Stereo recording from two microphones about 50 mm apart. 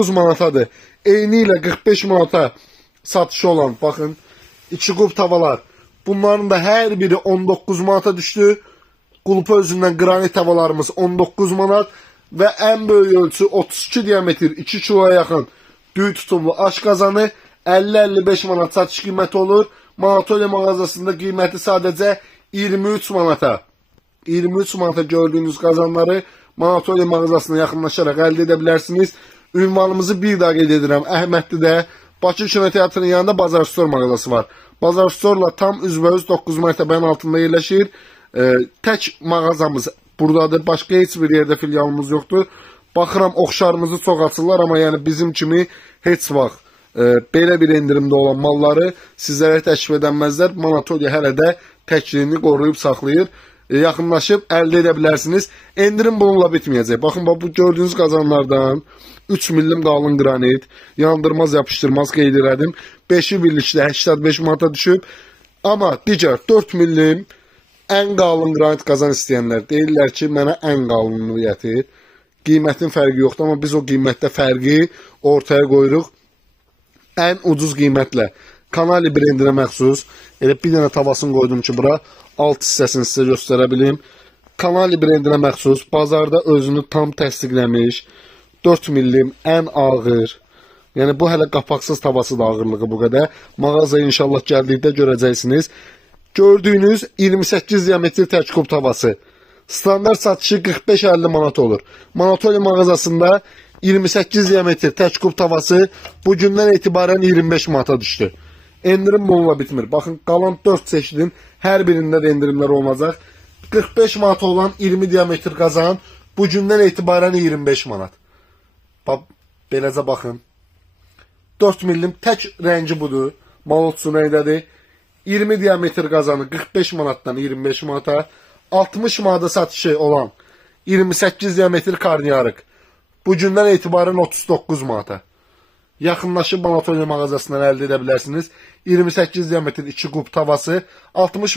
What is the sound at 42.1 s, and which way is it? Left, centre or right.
Speech, right.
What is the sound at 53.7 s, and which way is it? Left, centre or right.
Speech, centre.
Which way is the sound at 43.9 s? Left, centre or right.
Right.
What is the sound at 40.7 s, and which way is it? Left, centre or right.
A man's voice, right.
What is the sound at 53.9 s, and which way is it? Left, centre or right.
Speech, centre.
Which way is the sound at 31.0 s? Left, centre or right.
Right.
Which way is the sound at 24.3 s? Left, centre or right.
Centre.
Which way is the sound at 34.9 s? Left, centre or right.
Centre.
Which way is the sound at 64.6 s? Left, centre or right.
Centre.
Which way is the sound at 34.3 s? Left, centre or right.
Centre.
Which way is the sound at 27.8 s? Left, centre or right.
Right.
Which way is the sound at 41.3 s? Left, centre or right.
Centre.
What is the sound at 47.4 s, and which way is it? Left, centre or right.
A man's voice, right.